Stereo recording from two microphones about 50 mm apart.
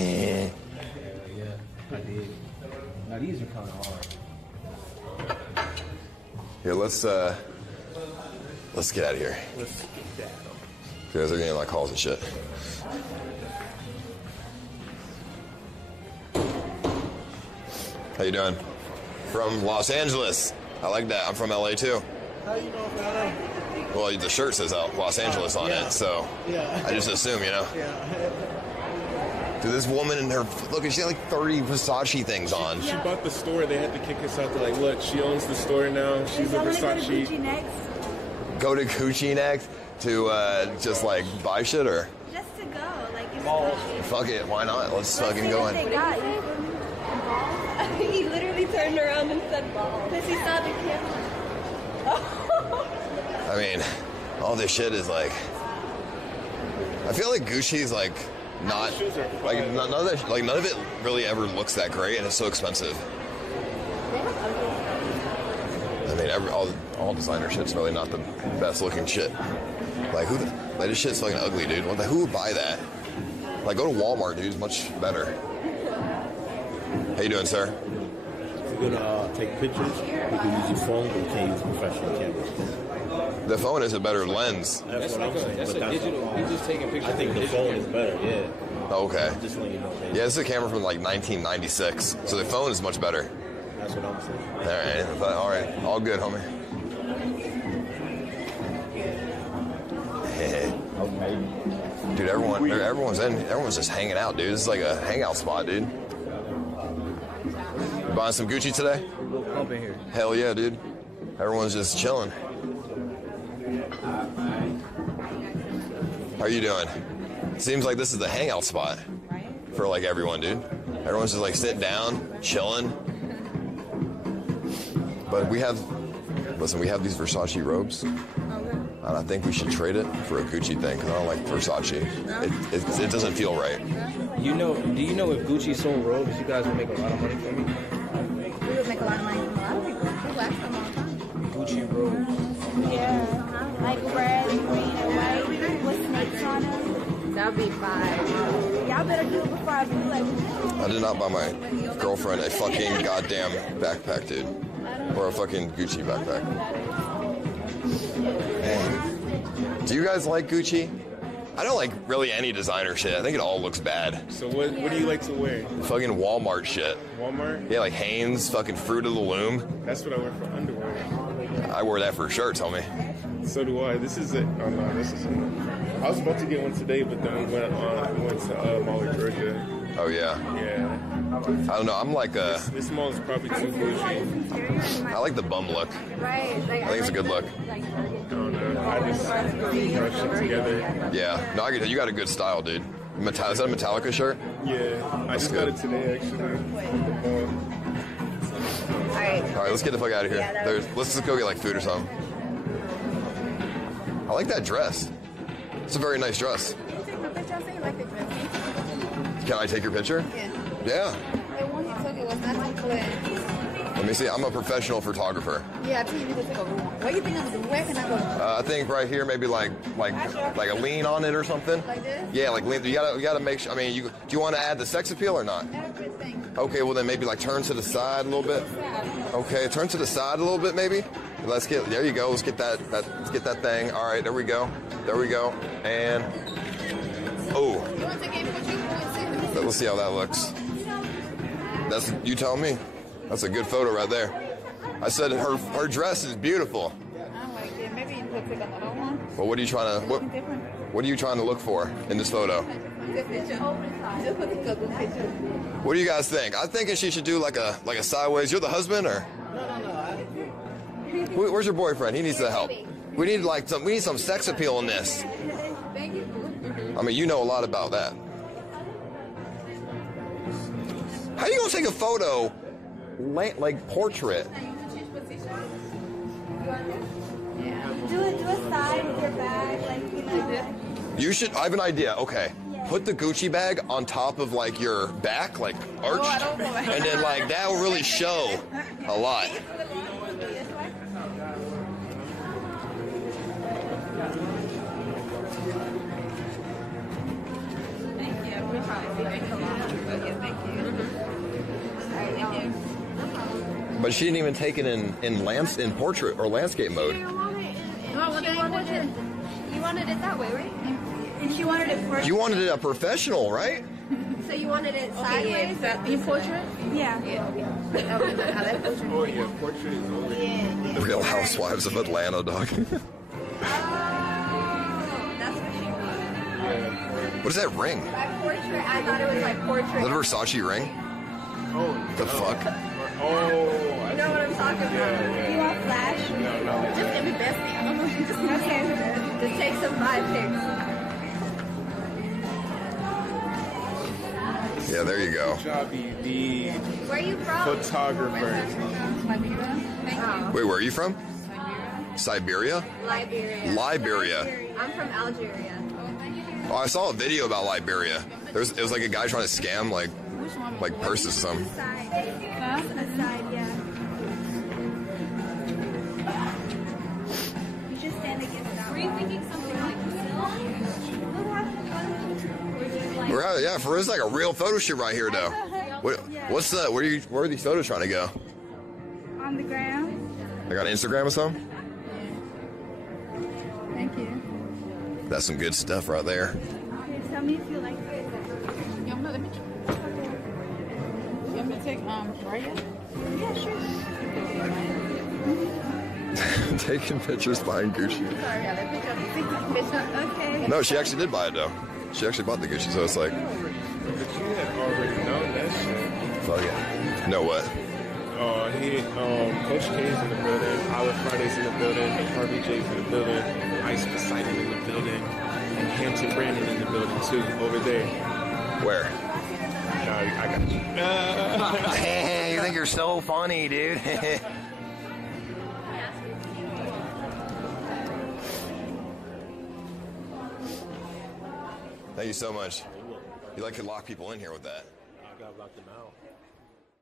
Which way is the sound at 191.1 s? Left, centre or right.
Centre.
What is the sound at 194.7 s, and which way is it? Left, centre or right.
A man's voice, right.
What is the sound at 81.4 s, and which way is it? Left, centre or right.
A man's voice, centre.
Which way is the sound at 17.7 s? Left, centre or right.
Centre.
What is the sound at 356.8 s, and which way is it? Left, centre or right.
A man's voice, centre.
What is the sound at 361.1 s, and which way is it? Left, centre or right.
Speech, centre.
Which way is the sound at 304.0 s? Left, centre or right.
Centre.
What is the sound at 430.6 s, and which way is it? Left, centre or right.
Music, centre.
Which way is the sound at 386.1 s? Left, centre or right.
Centre.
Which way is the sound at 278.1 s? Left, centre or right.
Right.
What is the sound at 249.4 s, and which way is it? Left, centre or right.
Speech, centre.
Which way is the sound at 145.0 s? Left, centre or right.
Centre.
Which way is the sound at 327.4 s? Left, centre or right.
Centre.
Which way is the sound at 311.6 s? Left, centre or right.
Centre.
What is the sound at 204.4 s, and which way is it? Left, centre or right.
Speech, centre.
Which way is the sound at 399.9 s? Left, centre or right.
Centre.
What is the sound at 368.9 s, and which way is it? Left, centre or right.
Chatter, centre.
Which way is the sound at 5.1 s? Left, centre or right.
Centre.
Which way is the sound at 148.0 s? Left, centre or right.
Centre.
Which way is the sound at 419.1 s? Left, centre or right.
Centre.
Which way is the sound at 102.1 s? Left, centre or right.
Centre.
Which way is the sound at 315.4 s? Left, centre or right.
Centre.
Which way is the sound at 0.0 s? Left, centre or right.
Centre.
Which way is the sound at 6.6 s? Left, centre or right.
Centre.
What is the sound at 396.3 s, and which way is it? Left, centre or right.
Speech, centre.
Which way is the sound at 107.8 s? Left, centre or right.
Centre.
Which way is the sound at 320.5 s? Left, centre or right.
Centre.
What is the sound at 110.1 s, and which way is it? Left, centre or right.
Speech, centre.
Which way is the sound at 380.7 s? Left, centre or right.
Centre.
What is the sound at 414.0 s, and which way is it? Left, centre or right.
Music, centre.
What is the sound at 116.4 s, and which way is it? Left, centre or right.
Speech, centre.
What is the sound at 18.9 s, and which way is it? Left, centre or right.
A man's voice, centre.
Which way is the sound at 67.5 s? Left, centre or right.
Centre.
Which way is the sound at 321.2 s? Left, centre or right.
Centre.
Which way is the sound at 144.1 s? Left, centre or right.
Centre.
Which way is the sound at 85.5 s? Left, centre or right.
Centre.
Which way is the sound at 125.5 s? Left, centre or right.
Centre.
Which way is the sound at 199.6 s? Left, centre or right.
Centre.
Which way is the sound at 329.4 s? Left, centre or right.
Centre.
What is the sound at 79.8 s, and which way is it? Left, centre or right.
A man's voice, centre.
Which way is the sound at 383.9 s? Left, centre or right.
Centre.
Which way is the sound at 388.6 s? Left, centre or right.
Centre.